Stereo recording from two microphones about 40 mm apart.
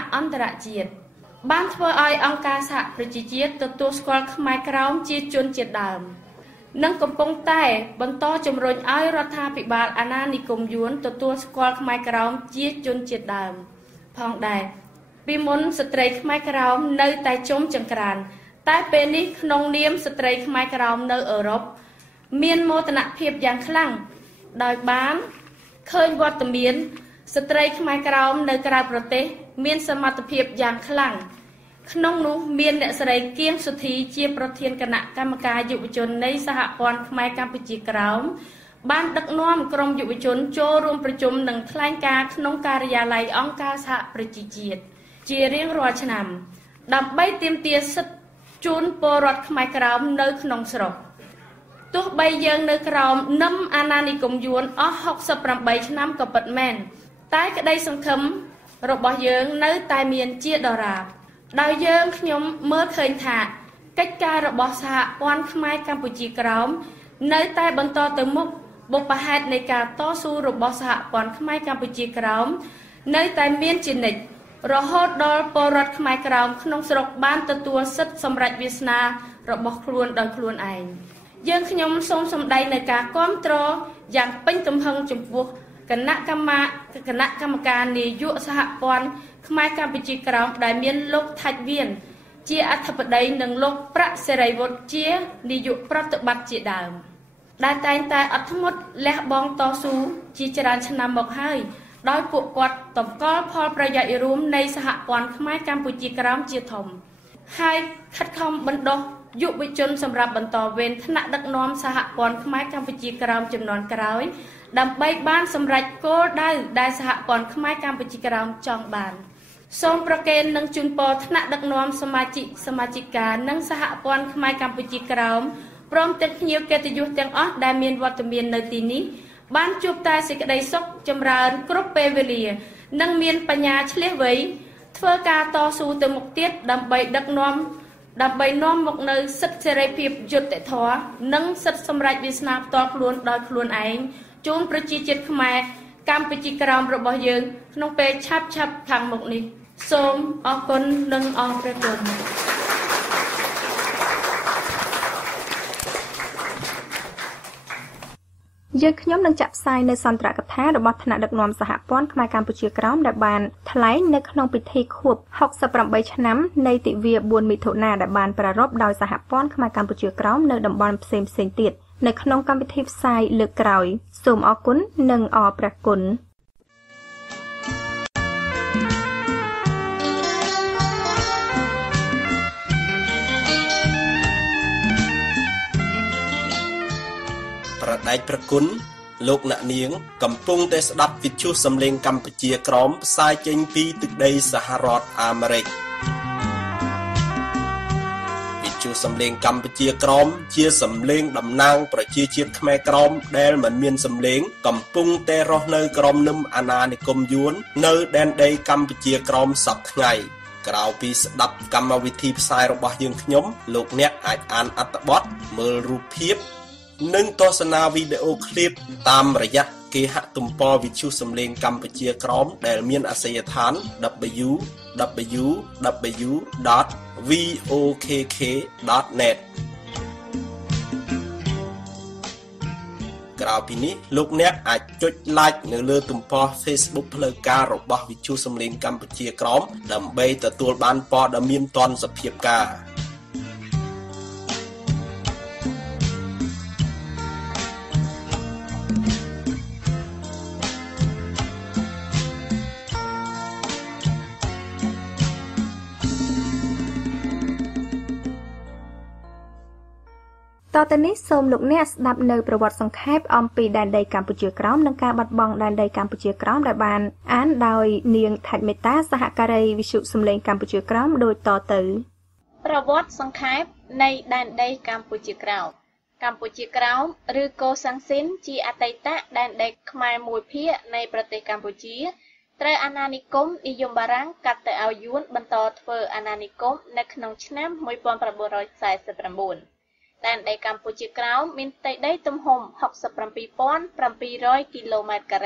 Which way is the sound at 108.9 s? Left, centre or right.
Right.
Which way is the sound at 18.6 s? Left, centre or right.
Right.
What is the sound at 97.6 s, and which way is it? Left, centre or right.
A woman's voice, centre.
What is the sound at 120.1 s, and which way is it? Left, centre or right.
A woman's voice, right.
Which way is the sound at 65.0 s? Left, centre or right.
Right.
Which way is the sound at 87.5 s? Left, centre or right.
Centre.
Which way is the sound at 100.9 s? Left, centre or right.
Right.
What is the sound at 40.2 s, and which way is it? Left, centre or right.
A woman's voice, centre.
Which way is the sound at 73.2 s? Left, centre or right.
Centre.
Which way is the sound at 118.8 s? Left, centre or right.
Centre.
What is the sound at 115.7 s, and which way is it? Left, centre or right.
A woman's voice, right.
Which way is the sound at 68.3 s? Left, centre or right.
Right.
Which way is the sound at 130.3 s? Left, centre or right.
Centre.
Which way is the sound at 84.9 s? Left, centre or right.
Right.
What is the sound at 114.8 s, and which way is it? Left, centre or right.
A woman's voice, right.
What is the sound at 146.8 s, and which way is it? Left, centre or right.
A woman's voice, centre.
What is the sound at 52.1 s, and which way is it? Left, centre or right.
A woman's voice, centre.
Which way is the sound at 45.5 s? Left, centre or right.
Right.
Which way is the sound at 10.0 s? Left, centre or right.
Centre.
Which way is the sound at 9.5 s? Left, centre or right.
Right.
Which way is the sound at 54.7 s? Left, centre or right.
Right.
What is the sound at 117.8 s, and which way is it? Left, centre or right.
A woman's voice, centre.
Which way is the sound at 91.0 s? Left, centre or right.
Right.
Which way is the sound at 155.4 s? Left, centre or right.
Centre.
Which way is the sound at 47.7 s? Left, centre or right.
Centre.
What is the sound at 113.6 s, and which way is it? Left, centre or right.
A woman's voice, centre.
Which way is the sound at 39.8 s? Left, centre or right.
Right.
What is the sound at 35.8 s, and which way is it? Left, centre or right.
A woman's voice, right.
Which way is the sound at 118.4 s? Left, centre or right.
Right.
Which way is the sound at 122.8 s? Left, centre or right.
Centre.